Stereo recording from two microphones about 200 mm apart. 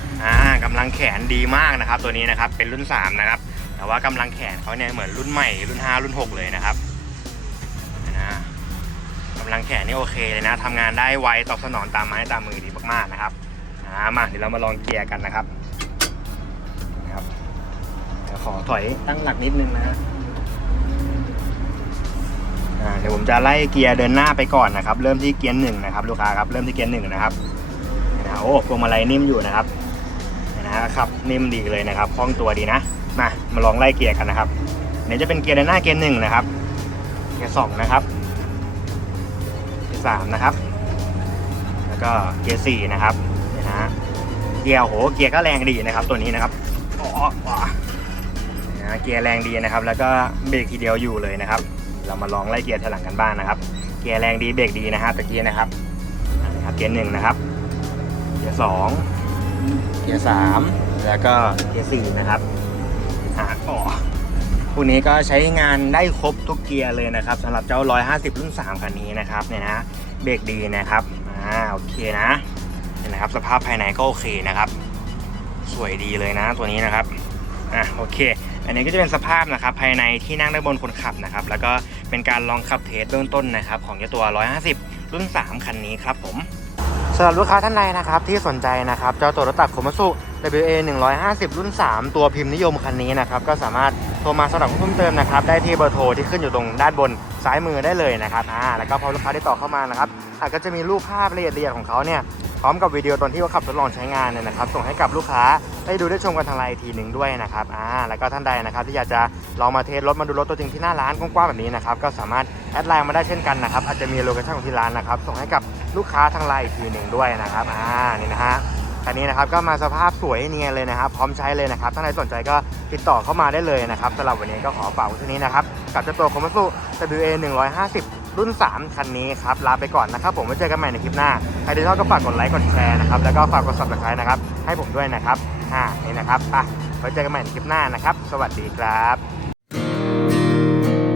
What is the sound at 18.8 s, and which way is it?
Speech, 20° left (ahead or behind).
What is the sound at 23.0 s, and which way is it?
Speech, centre (ahead or behind).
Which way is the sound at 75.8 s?
5° right (ahead or behind).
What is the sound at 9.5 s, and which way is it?
Speech, centre (ahead or behind).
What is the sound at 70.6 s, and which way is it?
Speech, 5° right (ahead or behind).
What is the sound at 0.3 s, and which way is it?
Speech, centre (ahead or behind).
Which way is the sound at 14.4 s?
15° right (ahead or behind).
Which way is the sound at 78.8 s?
15° left (ahead or behind).